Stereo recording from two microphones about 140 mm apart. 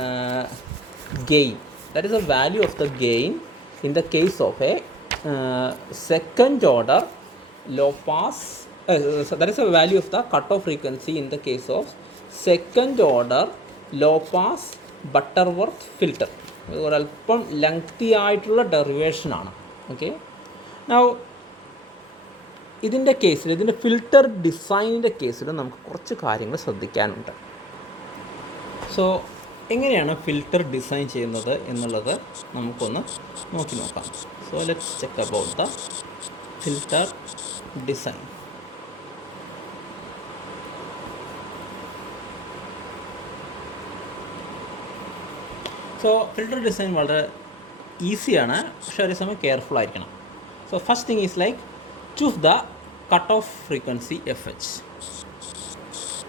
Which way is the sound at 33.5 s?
55° left (ahead or behind).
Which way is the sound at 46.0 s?
75° left (ahead or behind).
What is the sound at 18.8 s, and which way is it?
Speech, 40° left (ahead or behind).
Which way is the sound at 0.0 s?
45° left (ahead or behind).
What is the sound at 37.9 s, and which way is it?
Speech, 50° left (ahead or behind).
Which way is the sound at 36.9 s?
60° left (ahead or behind).